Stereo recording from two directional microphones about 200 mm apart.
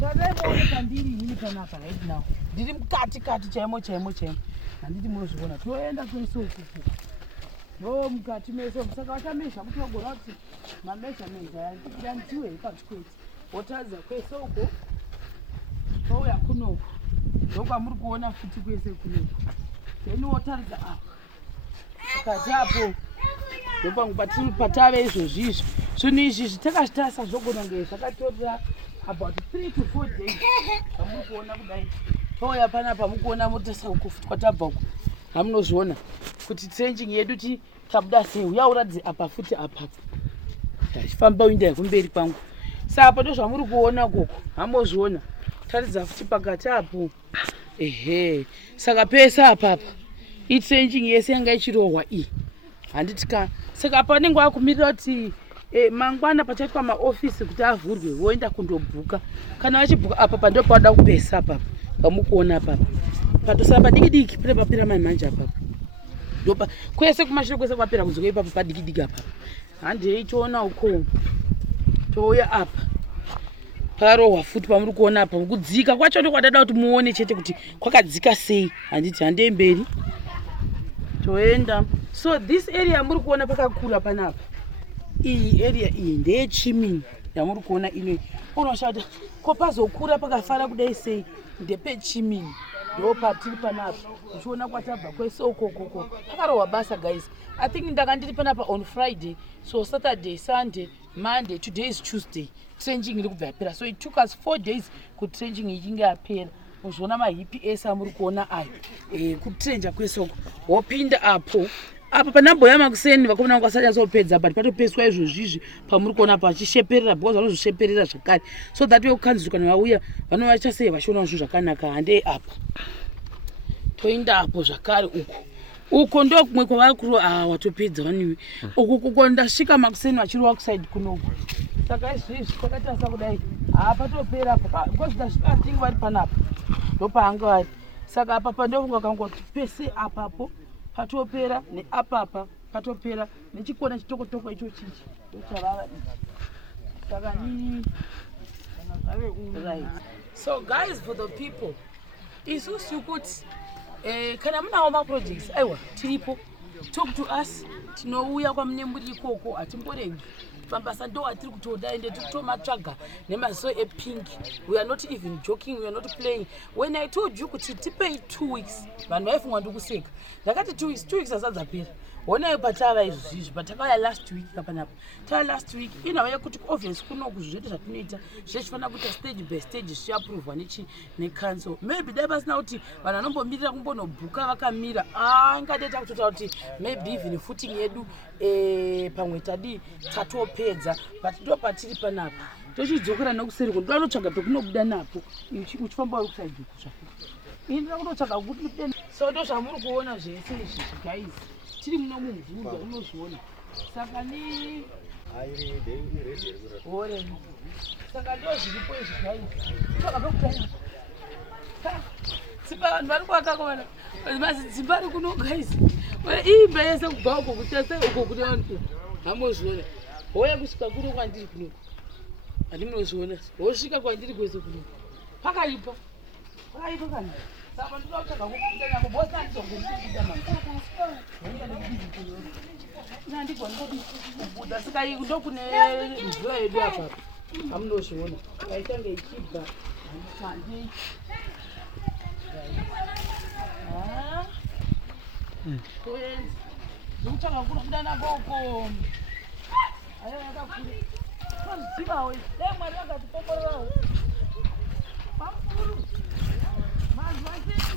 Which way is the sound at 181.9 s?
30° right (ahead or behind).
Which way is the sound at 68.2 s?
50° right (ahead or behind).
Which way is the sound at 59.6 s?
30° right (ahead or behind).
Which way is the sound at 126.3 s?
60° right (ahead or behind).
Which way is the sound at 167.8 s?
35° right (ahead or behind).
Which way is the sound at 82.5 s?
15° left (ahead or behind).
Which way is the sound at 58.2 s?
10° right (ahead or behind).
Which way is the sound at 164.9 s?
30° right (ahead or behind).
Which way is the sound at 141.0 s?
10° right (ahead or behind).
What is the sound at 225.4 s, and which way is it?
Speech, 25° right (ahead or behind).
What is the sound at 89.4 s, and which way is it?
Speech, 15° right (ahead or behind).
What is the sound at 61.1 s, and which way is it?
Speech, 55° right (ahead or behind).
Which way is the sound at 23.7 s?
35° left (ahead or behind).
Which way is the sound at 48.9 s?
65° right (ahead or behind).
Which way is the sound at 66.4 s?
45° right (ahead or behind).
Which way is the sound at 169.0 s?
30° right (ahead or behind).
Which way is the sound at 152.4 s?
40° right (ahead or behind).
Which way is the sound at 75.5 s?
70° right (ahead or behind).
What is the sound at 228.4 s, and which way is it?
Speech, 25° right (ahead or behind).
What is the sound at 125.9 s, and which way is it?
Speech, 45° right (ahead or behind).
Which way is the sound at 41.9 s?
15° left (ahead or behind).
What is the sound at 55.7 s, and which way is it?
Speech, 5° left (ahead or behind).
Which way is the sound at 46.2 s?
5° left (ahead or behind).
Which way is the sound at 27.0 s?
20° left (ahead or behind).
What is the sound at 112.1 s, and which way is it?
Speech, 75° right (ahead or behind).